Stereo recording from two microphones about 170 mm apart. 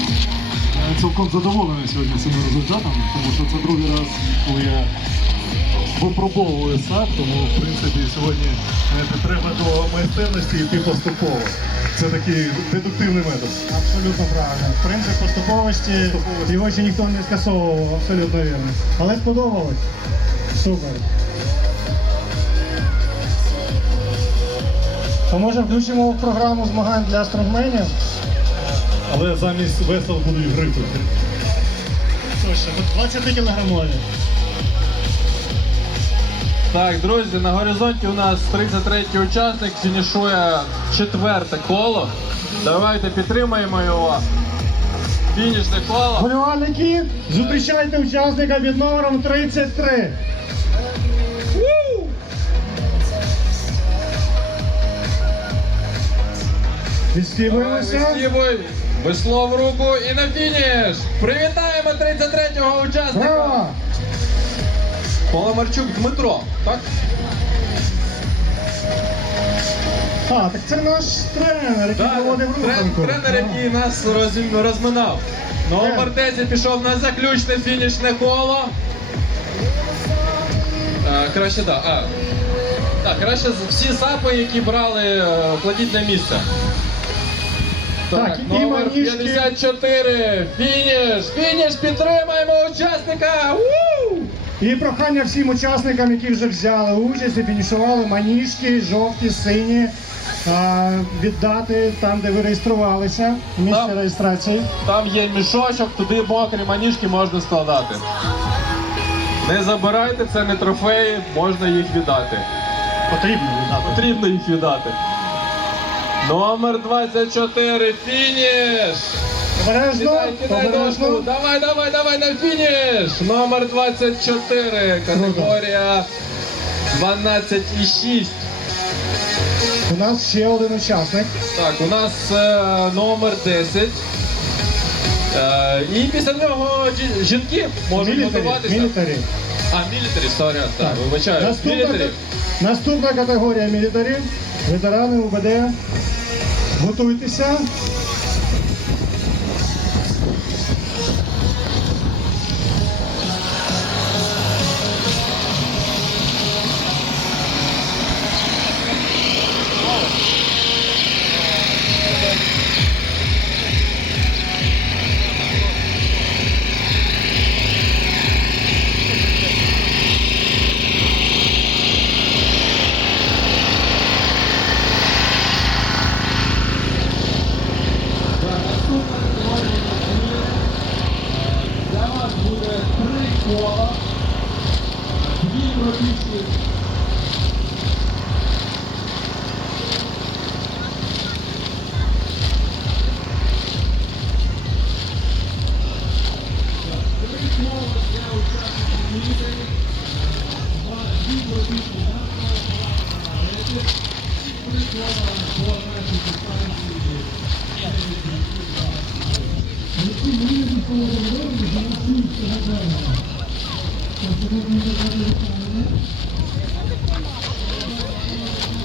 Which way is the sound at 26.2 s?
30° right (ahead or behind).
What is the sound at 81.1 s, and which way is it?
Speech, 70° right (ahead or behind).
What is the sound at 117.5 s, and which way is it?
A man's voice, 40° right (ahead or behind).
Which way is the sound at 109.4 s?
20° left (ahead or behind).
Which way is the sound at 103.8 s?
30° right (ahead or behind).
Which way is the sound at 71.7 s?
60° right (ahead or behind).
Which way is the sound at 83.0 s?
70° right (ahead or behind).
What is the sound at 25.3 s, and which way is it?
Speech, 40° right (ahead or behind).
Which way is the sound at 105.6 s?
25° right (ahead or behind).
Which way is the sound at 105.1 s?
50° right (ahead or behind).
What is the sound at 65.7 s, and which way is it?
Speech, 55° right (ahead or behind).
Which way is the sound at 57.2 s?
70° right (ahead or behind).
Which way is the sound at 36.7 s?
55° right (ahead or behind).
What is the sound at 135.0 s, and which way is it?
Speech, 60° right (ahead or behind).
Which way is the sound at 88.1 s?
75° right (ahead or behind).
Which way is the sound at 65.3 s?
60° right (ahead or behind).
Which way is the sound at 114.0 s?
20° right (ahead or behind).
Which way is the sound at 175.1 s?
5° right (ahead or behind).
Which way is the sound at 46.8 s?
45° right (ahead or behind).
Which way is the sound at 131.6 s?
60° right (ahead or behind).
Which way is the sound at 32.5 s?
70° right (ahead or behind).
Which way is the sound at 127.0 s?
60° right (ahead or behind).